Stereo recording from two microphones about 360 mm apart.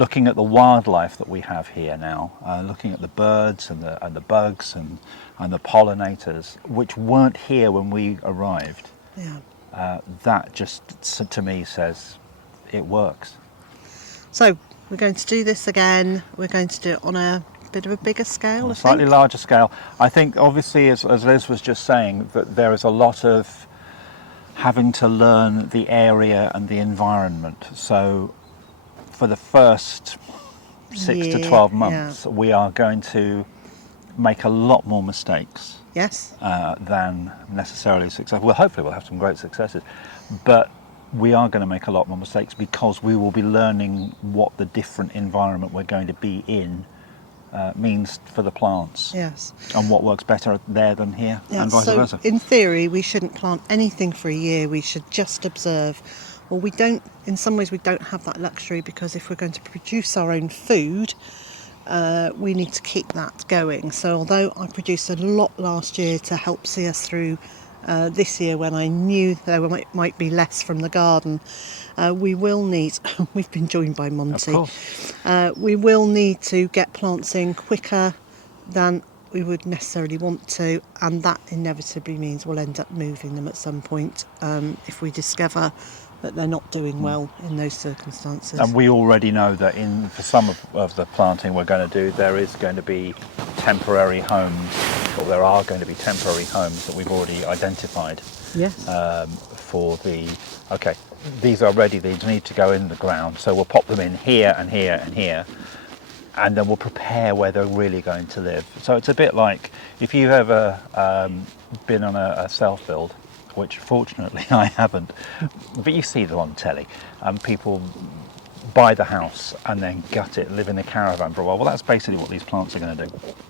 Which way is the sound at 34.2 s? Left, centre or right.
Left.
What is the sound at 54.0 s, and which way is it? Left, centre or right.
Speech, right.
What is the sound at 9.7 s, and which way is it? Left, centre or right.
Speech, left.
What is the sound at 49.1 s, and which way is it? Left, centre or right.
Speech, right.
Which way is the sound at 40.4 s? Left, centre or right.
Left.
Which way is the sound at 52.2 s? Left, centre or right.
Right.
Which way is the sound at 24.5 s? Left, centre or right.
Left.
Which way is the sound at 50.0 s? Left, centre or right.
Left.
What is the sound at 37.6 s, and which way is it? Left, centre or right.
Speech, left.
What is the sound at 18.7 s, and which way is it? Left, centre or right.
Speech, left.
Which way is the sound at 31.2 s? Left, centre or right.
Right.